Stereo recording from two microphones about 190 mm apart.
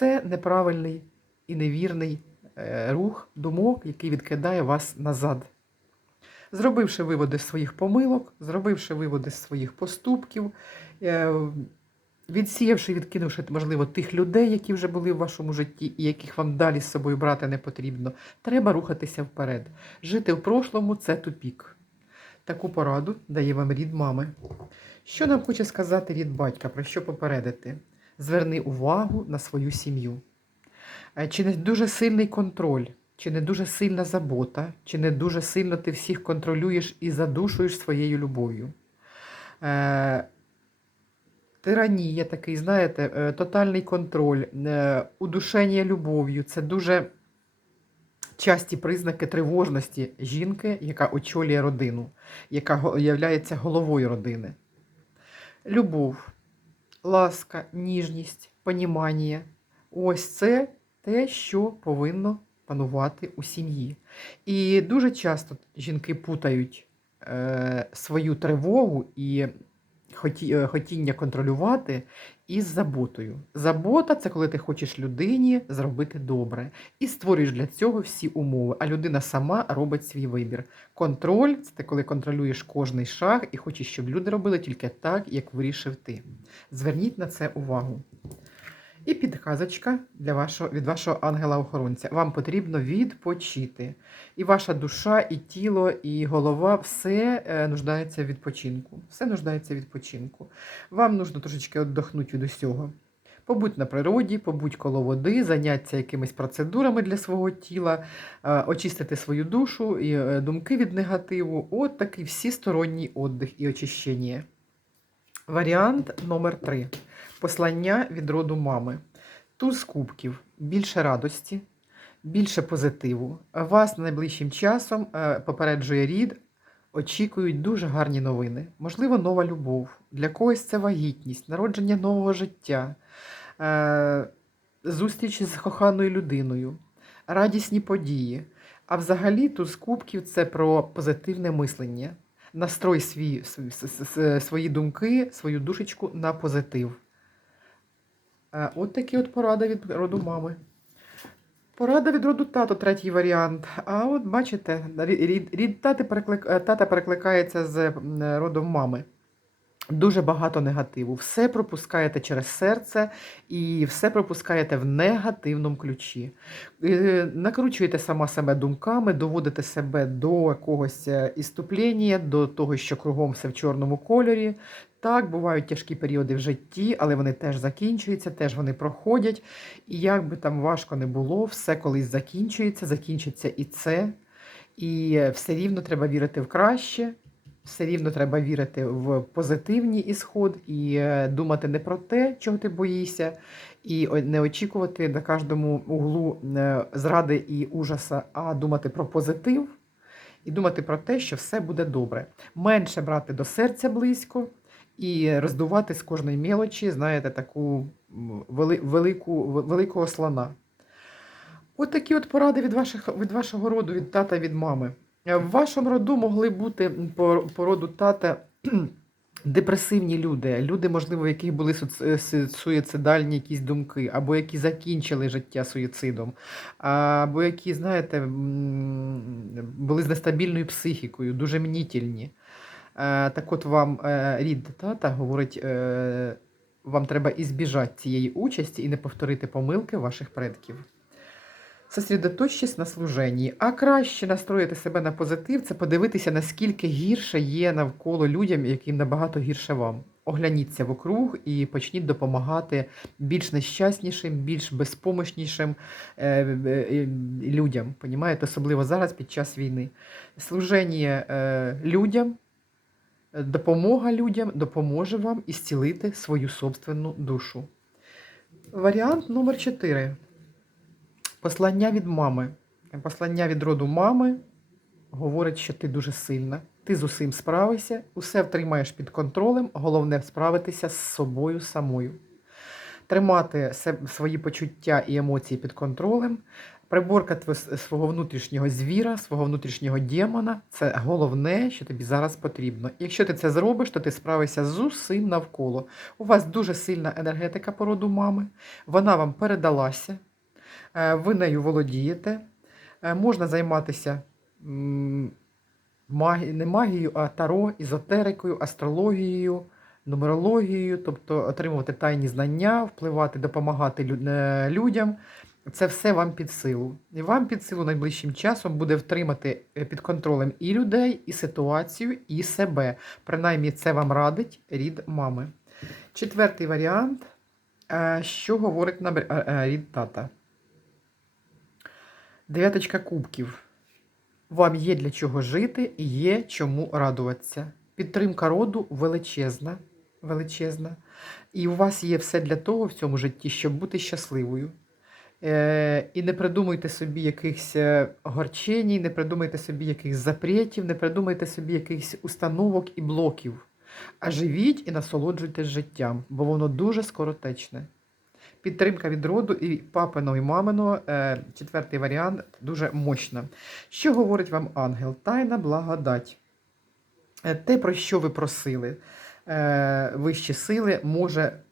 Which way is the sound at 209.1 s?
10° left (ahead or behind).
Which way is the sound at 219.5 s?
5° left (ahead or behind).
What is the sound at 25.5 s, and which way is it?
Speech, 20° right (ahead or behind).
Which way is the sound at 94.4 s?
Centre (ahead or behind).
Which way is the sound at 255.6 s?
10° right (ahead or behind).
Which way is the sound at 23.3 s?
10° right (ahead or behind).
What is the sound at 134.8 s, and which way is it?
Speech, 5° left (ahead or behind).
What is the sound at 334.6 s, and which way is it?
Speech, 10° left (ahead or behind).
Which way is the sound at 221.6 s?
5° left (ahead or behind).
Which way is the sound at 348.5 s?
10° left (ahead or behind).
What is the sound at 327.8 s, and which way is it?
Speech, centre (ahead or behind).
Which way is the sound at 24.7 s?
15° right (ahead or behind).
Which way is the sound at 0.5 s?
10° left (ahead or behind).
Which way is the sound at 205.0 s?
Centre (ahead or behind).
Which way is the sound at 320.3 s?
5° left (ahead or behind).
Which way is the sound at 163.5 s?
10° right (ahead or behind).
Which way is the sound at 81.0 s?
5° right (ahead or behind).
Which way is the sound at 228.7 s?
15° right (ahead or behind).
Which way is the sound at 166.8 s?
5° right (ahead or behind).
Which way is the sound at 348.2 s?
10° left (ahead or behind).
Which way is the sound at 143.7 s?
5° left (ahead or behind).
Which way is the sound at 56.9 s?
Centre (ahead or behind).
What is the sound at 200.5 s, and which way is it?
Speech, 5° right (ahead or behind).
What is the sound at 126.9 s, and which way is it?
Speech, 5° right (ahead or behind).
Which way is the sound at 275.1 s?
10° left (ahead or behind).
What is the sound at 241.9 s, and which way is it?
Speech, 15° right (ahead or behind).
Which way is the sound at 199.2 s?
5° left (ahead or behind).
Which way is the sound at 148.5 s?
5° right (ahead or behind).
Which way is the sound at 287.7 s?
5° left (ahead or behind).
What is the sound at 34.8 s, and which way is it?
Speech, 10° left (ahead or behind).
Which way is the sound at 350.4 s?
5° left (ahead or behind).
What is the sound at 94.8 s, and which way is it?
Speech, 15° left (ahead or behind).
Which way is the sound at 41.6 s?
10° right (ahead or behind).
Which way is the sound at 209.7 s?
10° right (ahead or behind).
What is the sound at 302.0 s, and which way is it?
Speech, 5° right (ahead or behind).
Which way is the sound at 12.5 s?
5° left (ahead or behind).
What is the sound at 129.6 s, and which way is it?
Speech, 5° left (ahead or behind).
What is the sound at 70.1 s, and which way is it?
Speech, 15° left (ahead or behind).